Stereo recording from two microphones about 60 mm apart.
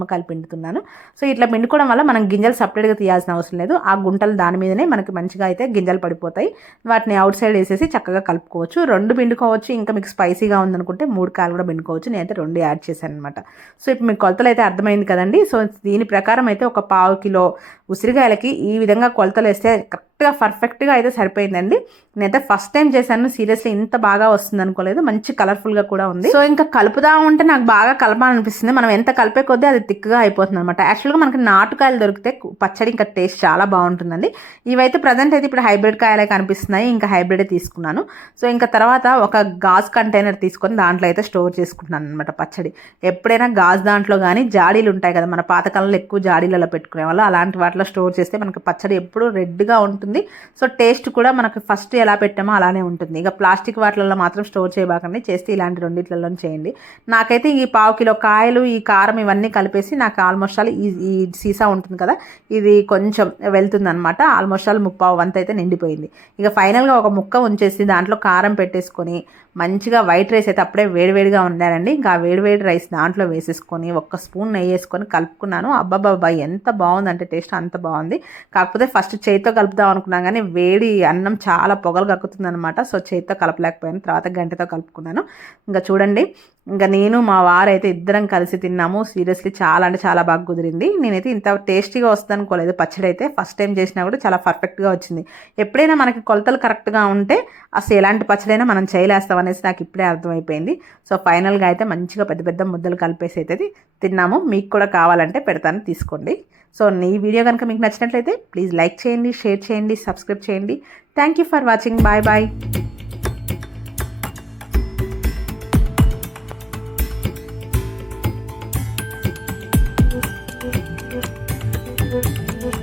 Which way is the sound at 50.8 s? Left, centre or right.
Right.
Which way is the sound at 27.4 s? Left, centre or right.
Right.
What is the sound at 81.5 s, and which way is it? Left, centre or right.
Speech, right.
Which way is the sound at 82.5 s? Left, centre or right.
Centre.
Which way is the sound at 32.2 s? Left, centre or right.
Right.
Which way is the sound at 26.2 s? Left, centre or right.
Right.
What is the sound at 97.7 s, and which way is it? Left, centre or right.
Speech, right.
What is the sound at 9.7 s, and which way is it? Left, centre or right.
Speech, right.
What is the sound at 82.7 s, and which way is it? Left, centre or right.
A woman's voice, right.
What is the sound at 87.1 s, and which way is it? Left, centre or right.
A woman's voice, centre.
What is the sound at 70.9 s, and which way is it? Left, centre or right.
A woman's voice, right.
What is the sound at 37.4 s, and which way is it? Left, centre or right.
A woman's voice, right.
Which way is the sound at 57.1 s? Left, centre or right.
Right.